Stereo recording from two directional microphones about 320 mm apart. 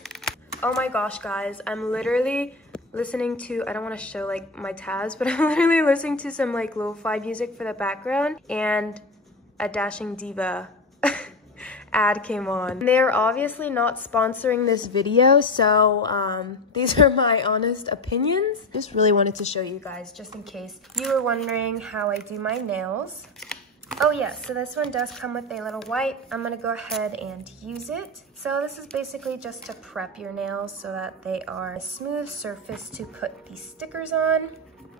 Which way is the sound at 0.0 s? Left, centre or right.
Centre.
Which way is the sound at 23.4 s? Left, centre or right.
Centre.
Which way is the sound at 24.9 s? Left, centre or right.
Centre.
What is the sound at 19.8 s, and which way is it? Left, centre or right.
A woman's voice, centre.